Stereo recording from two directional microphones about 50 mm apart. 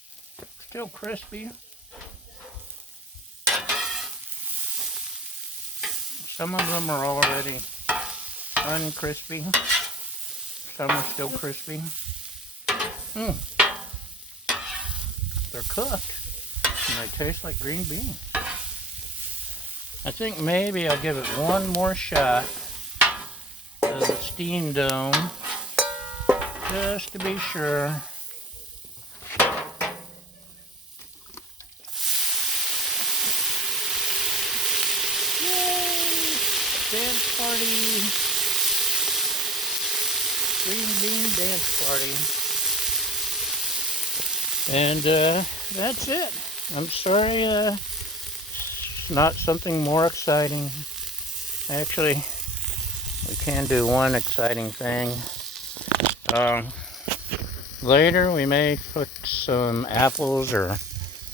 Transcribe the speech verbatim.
Still crispy. Some of them are already uncrispy. Some are still crispy. Mm. They're cooked and they taste like green beans. I think maybe I'll give it one more shot of the steam dome just to be sure. Dance party, green bean dance party, and uh, that's it. I'm sorry, uh, it's not something more exciting. Actually, we can do one exciting thing. Um, later, we may put some apples or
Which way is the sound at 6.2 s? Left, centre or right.
Left.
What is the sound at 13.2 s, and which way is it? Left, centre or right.
Stir, centre.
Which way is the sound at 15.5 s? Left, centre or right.
Left.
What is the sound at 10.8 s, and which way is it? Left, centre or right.
Stir, left.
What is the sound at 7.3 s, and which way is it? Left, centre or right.
Sizzle, left.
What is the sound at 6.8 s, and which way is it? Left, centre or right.
Stir, left.